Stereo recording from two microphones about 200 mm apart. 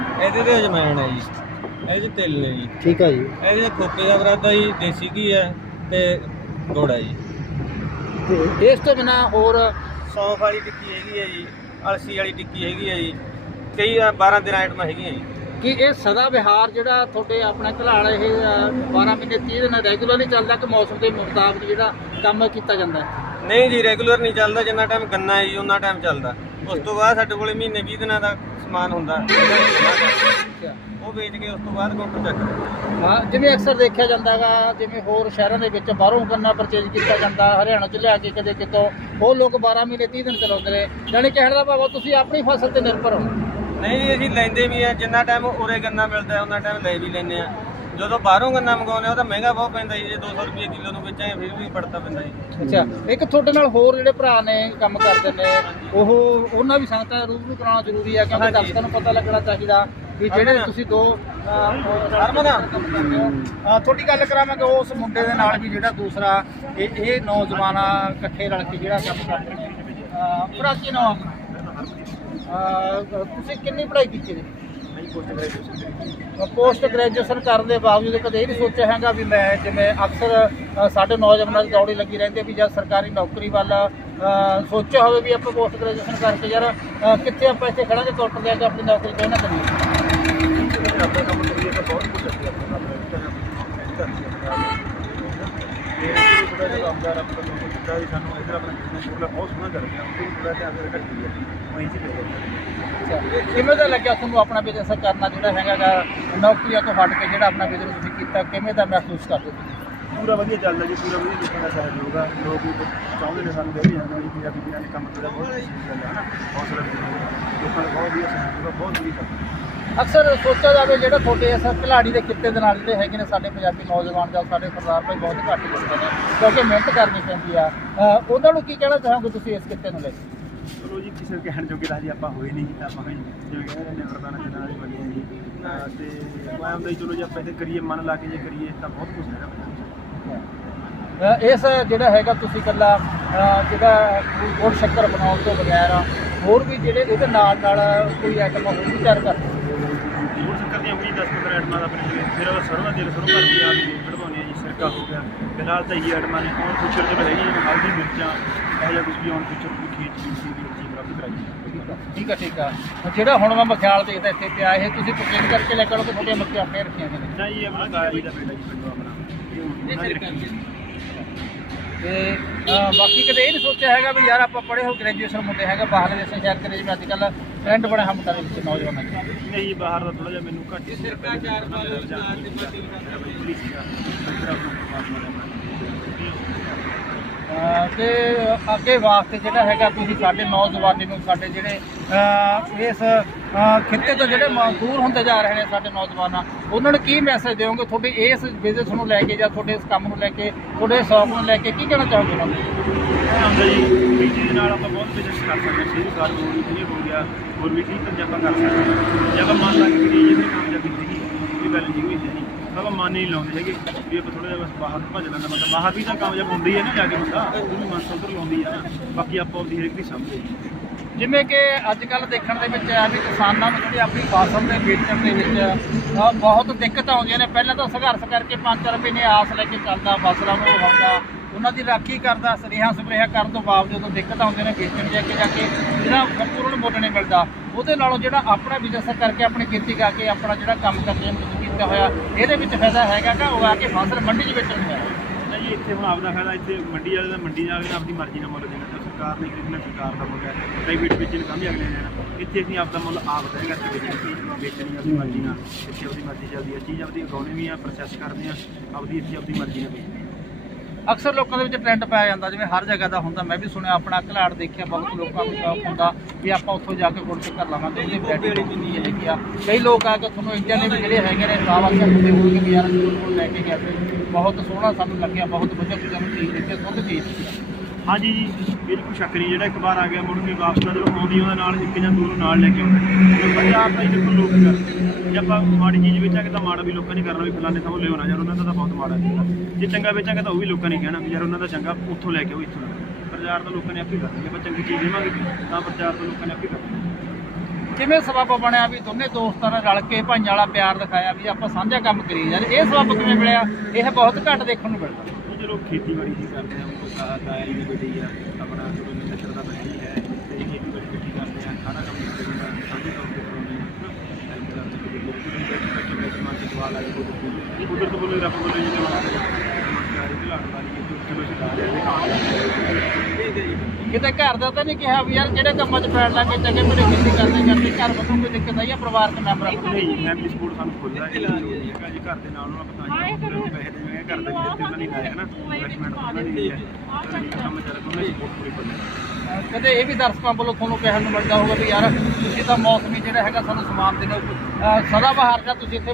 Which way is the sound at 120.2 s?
10° left (ahead or behind).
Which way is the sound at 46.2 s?
5° left (ahead or behind).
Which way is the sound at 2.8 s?
50° left (ahead or behind).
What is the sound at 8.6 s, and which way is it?
Speech, 50° left (ahead or behind).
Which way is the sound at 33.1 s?
50° left (ahead or behind).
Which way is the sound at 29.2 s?
60° left (ahead or behind).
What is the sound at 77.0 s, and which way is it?
A man's voice, 10° left (ahead or behind).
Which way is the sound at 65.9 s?
Centre (ahead or behind).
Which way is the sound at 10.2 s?
15° right (ahead or behind).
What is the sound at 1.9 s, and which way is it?
Speech, 25° right (ahead or behind).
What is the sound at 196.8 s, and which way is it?
Speech, 15° left (ahead or behind).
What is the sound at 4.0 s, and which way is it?
Speech, 25° right (ahead or behind).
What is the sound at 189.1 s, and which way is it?
Speech, 10° left (ahead or behind).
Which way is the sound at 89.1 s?
60° left (ahead or behind).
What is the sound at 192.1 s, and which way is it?
Speech, 10° left (ahead or behind).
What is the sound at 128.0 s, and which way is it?
Speech, 10° left (ahead or behind).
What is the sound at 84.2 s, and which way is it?
Speech, centre (ahead or behind).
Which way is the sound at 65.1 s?
15° left (ahead or behind).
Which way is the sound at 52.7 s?
50° left (ahead or behind).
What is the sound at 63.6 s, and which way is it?
Speech, 55° left (ahead or behind).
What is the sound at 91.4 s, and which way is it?
Speech, 65° left (ahead or behind).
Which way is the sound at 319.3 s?
65° left (ahead or behind).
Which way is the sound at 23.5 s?
5° left (ahead or behind).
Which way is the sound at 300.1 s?
10° left (ahead or behind).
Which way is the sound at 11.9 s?
5° left (ahead or behind).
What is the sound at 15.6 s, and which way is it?
Speech, 60° left (ahead or behind).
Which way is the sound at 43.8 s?
5° left (ahead or behind).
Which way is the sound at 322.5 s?
65° left (ahead or behind).